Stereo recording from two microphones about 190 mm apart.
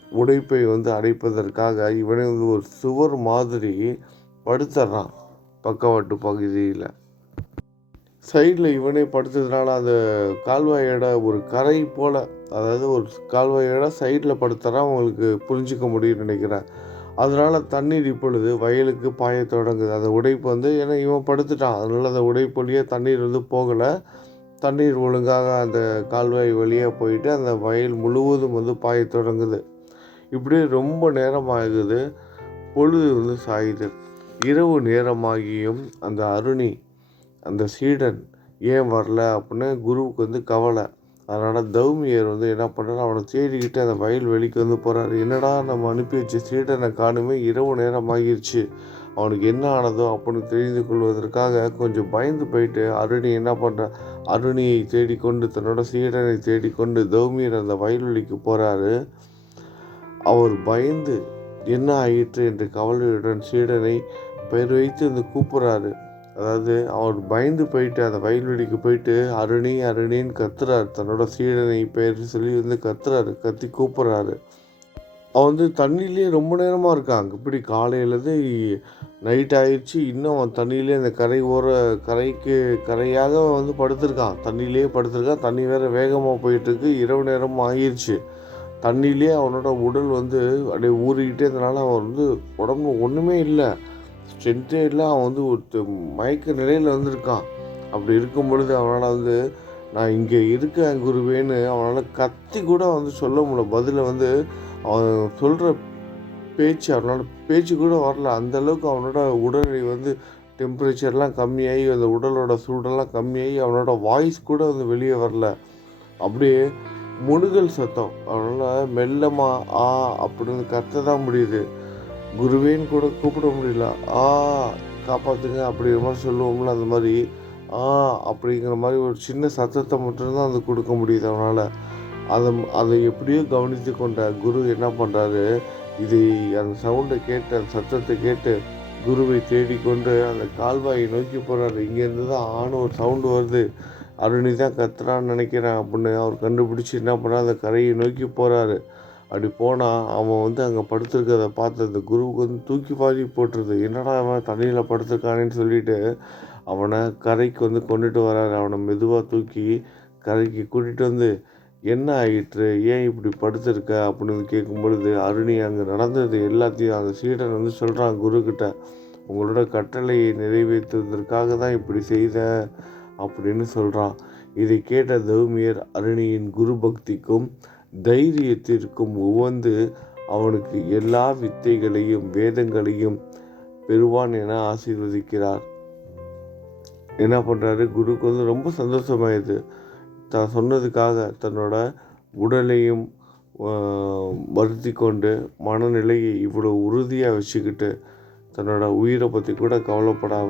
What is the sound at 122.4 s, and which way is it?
Speech, 30° left (ahead or behind).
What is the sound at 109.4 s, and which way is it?
Speech, 30° left (ahead or behind).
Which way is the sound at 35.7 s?
25° left (ahead or behind).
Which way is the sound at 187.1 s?
20° left (ahead or behind).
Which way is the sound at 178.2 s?
25° left (ahead or behind).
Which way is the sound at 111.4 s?
25° left (ahead or behind).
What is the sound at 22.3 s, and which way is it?
Speech, 25° left (ahead or behind).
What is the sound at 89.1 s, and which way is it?
Speech, 25° left (ahead or behind).